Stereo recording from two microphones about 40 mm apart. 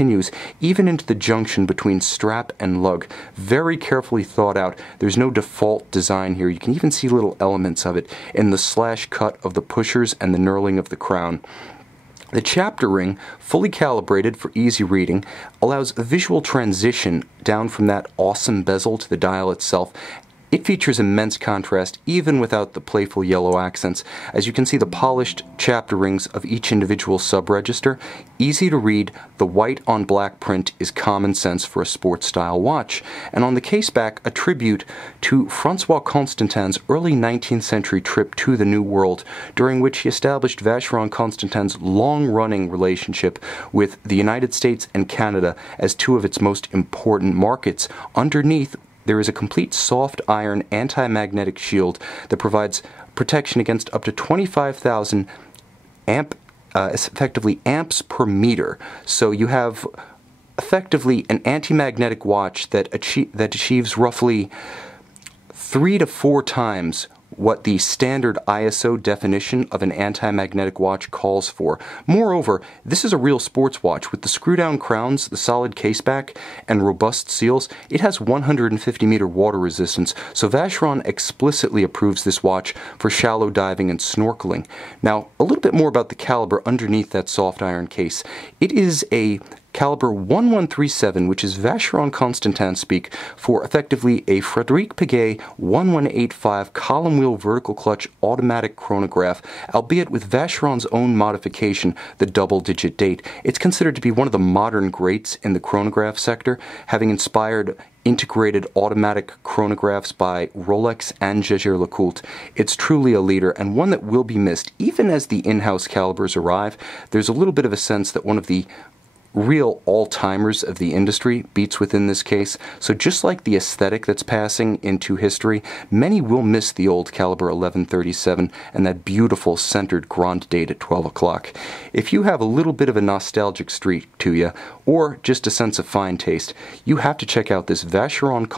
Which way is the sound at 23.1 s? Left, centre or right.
Centre.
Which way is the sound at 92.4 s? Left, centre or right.
Centre.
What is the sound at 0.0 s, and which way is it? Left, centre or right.
Speech, right.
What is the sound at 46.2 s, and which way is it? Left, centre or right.
Speech, right.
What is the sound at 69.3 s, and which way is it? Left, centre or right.
Speech, right.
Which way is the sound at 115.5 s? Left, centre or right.
Centre.